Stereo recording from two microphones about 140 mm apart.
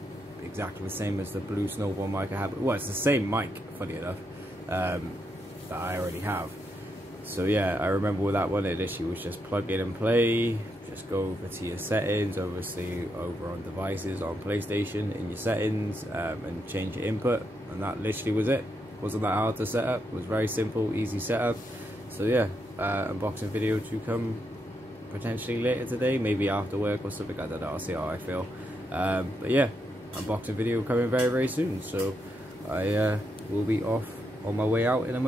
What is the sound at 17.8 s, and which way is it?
Speech, 15° right (ahead or behind).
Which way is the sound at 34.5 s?
10° right (ahead or behind).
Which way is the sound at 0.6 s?
15° right (ahead or behind).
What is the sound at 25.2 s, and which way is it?
Speech, 10° right (ahead or behind).